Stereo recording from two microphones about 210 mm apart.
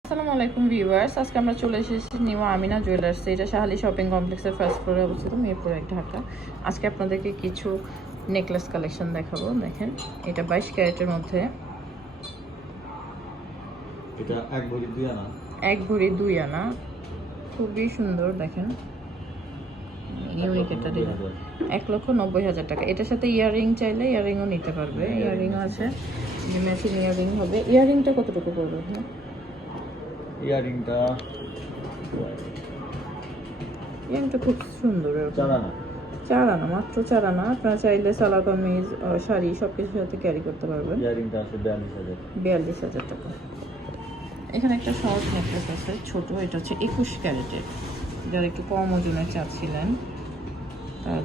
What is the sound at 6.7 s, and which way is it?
Speech, centre (ahead or behind).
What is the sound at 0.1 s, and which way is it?
A woman's voice, 5° right (ahead or behind).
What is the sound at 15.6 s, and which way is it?
Speech, 10° right (ahead or behind).